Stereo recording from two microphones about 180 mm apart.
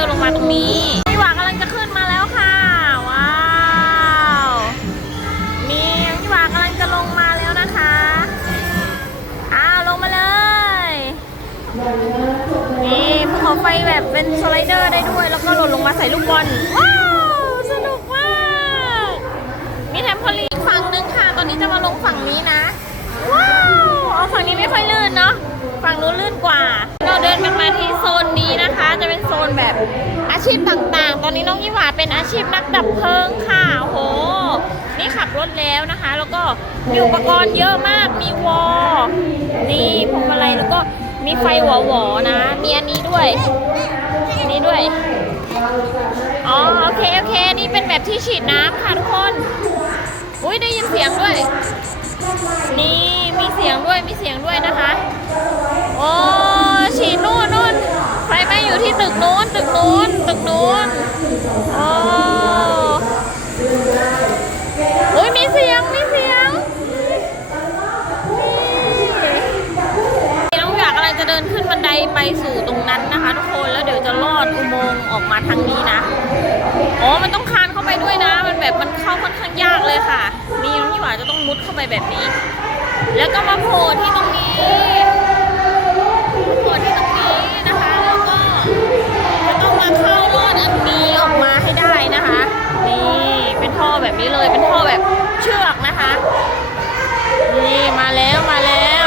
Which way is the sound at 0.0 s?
5° left (ahead or behind).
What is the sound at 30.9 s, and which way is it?
A woman's voice, 5° right (ahead or behind).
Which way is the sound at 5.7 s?
10° left (ahead or behind).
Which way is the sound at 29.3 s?
15° right (ahead or behind).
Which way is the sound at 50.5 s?
Centre (ahead or behind).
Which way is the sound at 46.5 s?
10° right (ahead or behind).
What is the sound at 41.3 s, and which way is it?
Speech, 10° right (ahead or behind).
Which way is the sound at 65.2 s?
Centre (ahead or behind).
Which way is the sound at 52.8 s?
10° left (ahead or behind).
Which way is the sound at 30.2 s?
15° right (ahead or behind).